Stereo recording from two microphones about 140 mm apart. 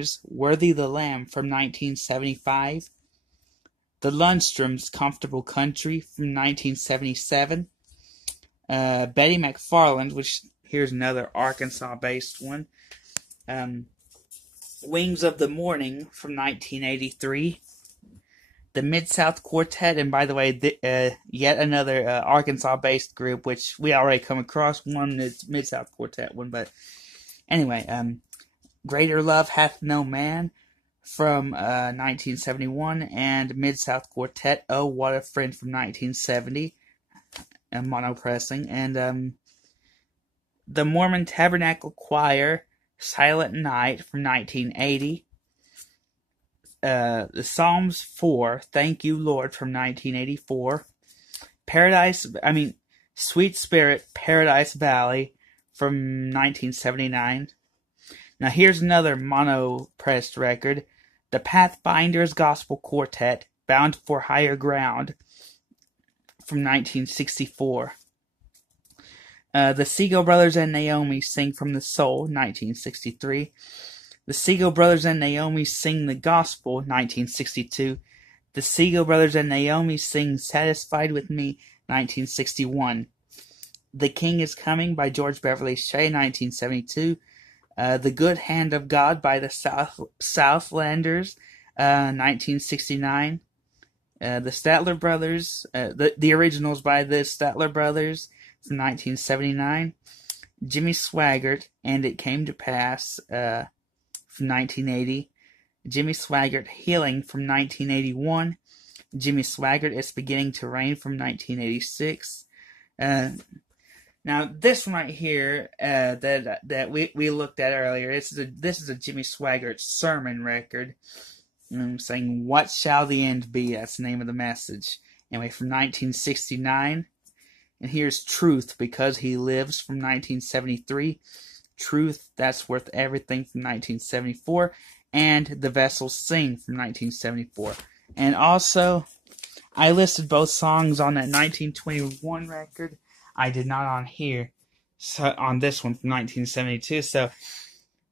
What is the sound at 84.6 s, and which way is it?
Speech, 25° right (ahead or behind).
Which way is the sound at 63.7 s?
20° right (ahead or behind).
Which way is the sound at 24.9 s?
40° right (ahead or behind).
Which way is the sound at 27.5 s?
15° right (ahead or behind).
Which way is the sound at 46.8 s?
15° right (ahead or behind).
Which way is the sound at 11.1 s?
Centre (ahead or behind).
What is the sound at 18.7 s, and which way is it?
Speech, 10° right (ahead or behind).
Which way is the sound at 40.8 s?
5° right (ahead or behind).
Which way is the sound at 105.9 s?
20° right (ahead or behind).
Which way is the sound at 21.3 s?
10° right (ahead or behind).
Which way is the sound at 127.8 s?
20° right (ahead or behind).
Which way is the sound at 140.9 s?
25° right (ahead or behind).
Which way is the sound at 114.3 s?
20° right (ahead or behind).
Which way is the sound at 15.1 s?
10° right (ahead or behind).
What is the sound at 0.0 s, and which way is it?
Speech, 35° right (ahead or behind).